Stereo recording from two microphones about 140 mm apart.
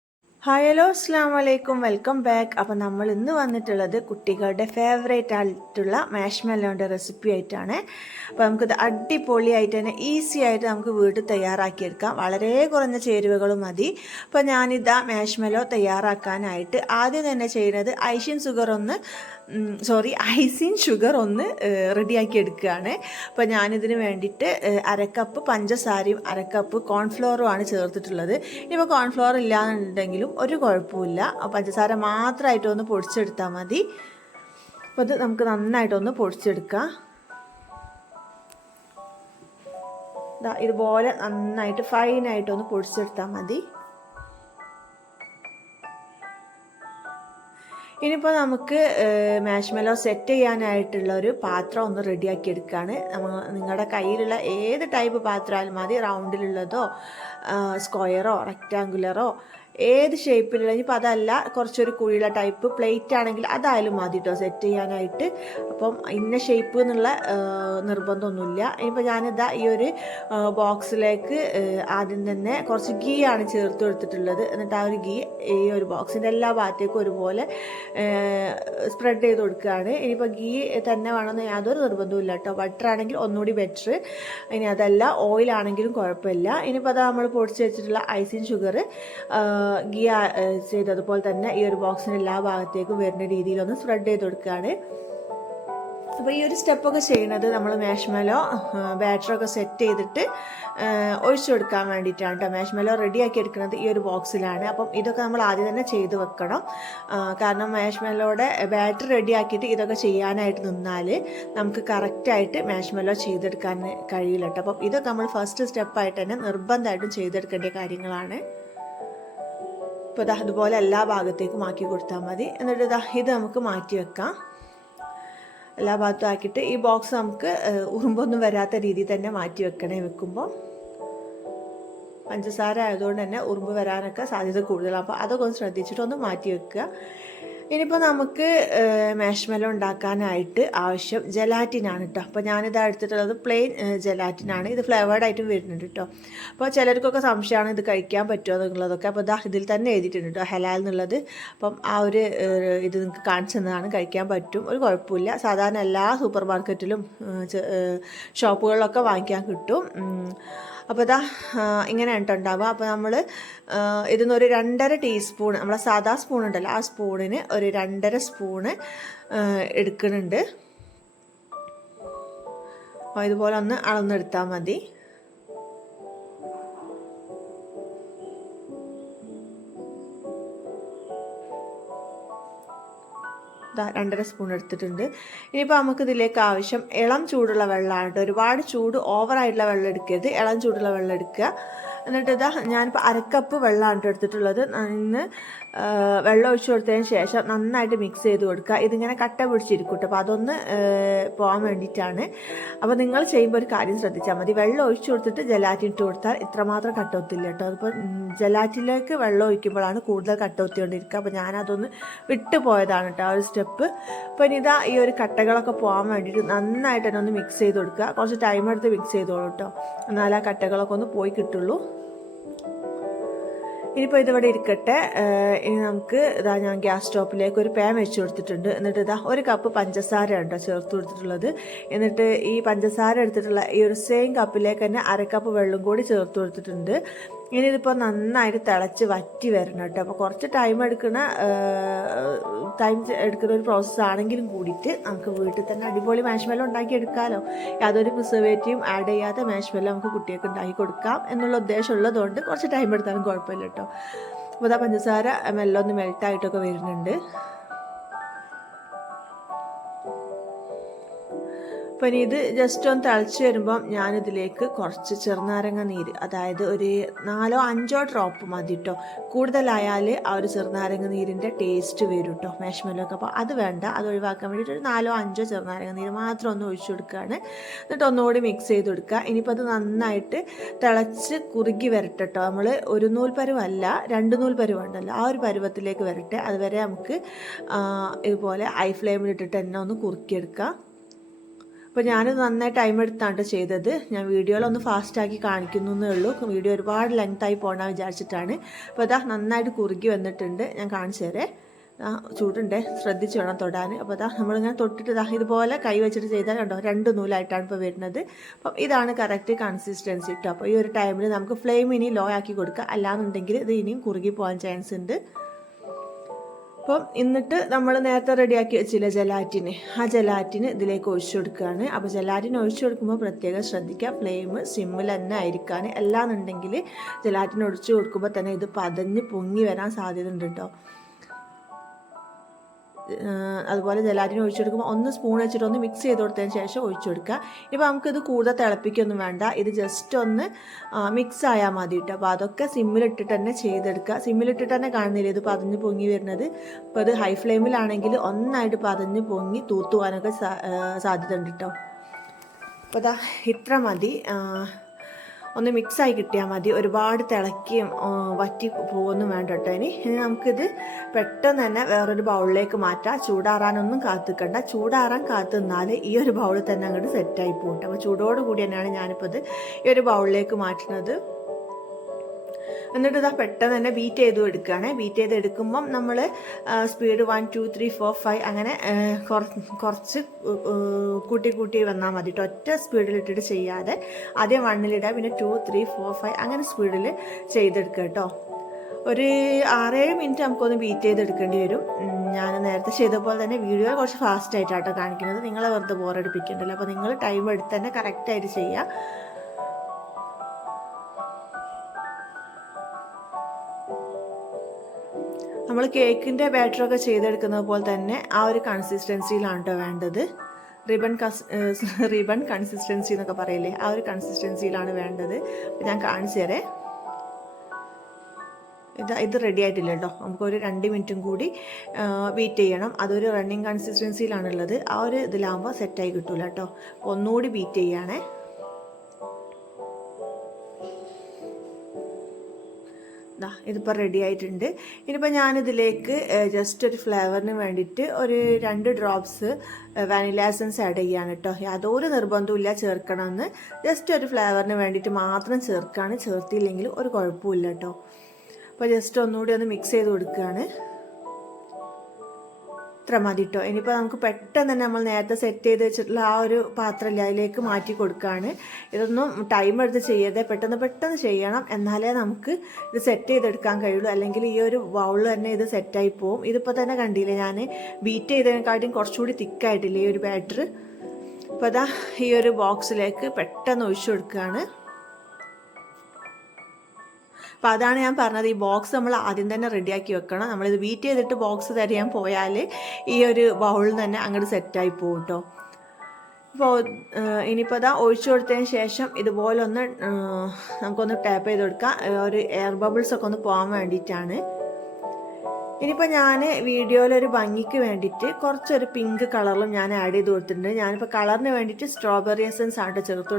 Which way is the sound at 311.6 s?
Centre (ahead or behind).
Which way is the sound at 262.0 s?
5° left (ahead or behind).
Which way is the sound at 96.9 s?
15° left (ahead or behind).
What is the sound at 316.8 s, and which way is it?
Speech, 5° left (ahead or behind).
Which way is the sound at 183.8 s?
10° left (ahead or behind).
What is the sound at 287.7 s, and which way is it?
A woman's voice, 5° left (ahead or behind).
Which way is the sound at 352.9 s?
35° left (ahead or behind).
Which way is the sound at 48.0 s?
10° left (ahead or behind).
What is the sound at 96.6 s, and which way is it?
A woman's voice, 40° left (ahead or behind).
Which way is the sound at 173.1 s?
10° left (ahead or behind).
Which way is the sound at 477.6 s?
Centre (ahead or behind).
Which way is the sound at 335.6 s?
Centre (ahead or behind).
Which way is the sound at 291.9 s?
5° left (ahead or behind).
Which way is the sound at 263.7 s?
5° left (ahead or behind).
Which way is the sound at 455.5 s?
15° left (ahead or behind).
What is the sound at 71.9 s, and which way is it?
A woman's voice, 5° left (ahead or behind).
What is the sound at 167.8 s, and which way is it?
Speech, 5° left (ahead or behind).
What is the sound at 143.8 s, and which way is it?
A woman's voice, 5° left (ahead or behind).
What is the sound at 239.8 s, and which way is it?
A woman's voice, 15° left (ahead or behind).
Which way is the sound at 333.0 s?
Centre (ahead or behind).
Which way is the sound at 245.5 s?
30° left (ahead or behind).